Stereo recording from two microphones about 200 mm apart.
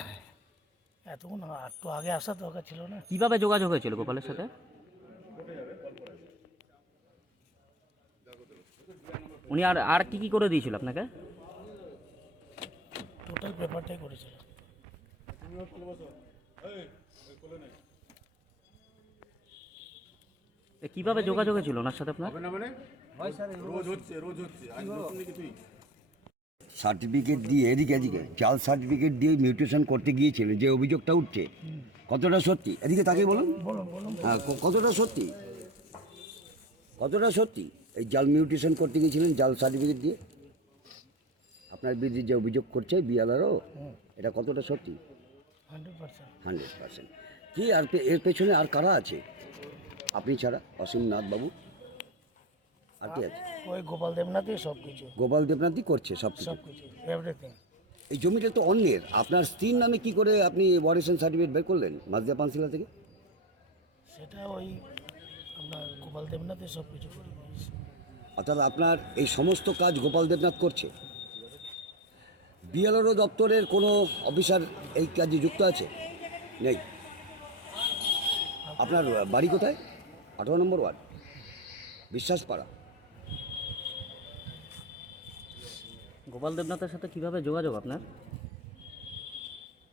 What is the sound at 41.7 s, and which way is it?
A man's voice, 60° right (ahead or behind).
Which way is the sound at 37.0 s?
65° right (ahead or behind).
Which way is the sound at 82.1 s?
60° right (ahead or behind).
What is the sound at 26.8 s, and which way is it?
A man's voice, 65° right (ahead or behind).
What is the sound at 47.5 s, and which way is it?
Speech, 70° right (ahead or behind).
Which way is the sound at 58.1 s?
60° right (ahead or behind).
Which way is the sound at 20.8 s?
5° right (ahead or behind).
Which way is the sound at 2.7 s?
15° right (ahead or behind).